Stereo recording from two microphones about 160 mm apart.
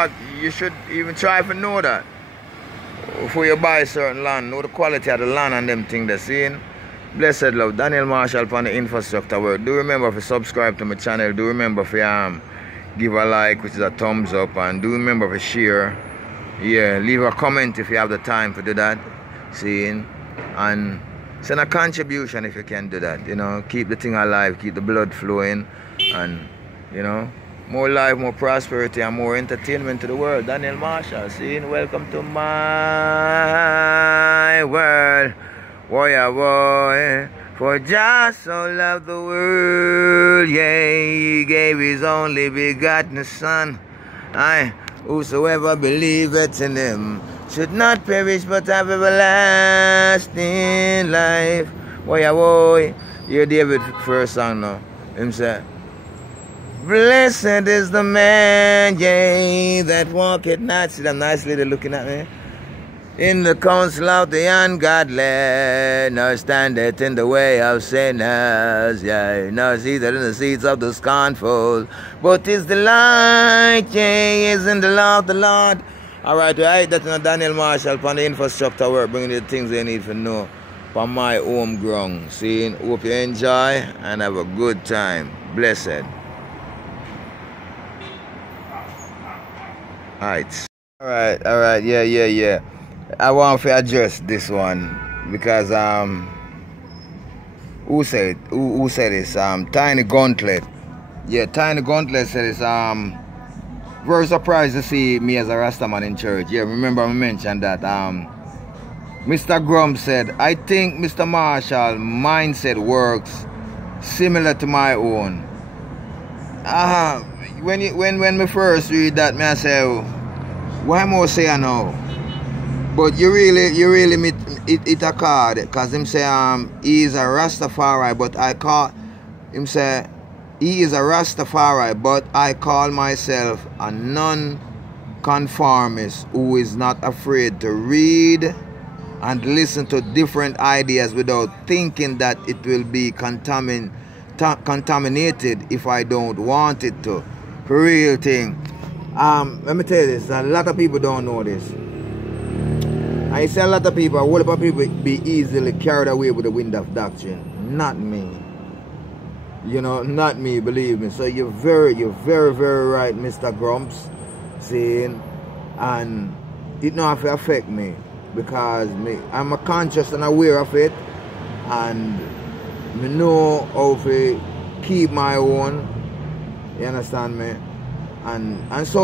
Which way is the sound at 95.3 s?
10° left (ahead or behind).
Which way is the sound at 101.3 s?
5° left (ahead or behind).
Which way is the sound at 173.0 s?
15° left (ahead or behind).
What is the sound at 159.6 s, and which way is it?
Speech, 10° left (ahead or behind).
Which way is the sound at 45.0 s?
5° left (ahead or behind).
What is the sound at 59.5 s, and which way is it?
Mantra, 60° left (ahead or behind).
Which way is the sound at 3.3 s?
Centre (ahead or behind).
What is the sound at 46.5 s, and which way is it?
Speech, 10° left (ahead or behind).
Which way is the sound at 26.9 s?
10° right (ahead or behind).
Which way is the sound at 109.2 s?
10° left (ahead or behind).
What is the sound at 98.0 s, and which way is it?
Speech, 15° left (ahead or behind).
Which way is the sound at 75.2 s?
30° left (ahead or behind).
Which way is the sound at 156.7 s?
10° left (ahead or behind).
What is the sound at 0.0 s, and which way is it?
Speech, 5° left (ahead or behind).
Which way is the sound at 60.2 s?
40° left (ahead or behind).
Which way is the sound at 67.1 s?
5° right (ahead or behind).